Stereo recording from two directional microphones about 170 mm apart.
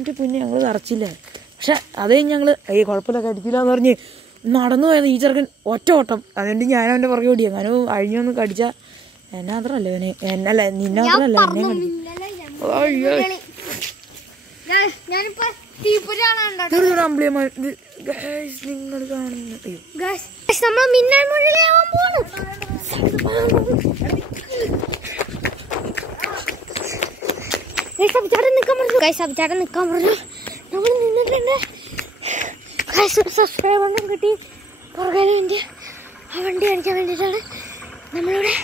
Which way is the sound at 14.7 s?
80° left.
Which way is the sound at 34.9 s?
25° right (ahead or behind).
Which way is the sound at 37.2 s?
25° right (ahead or behind).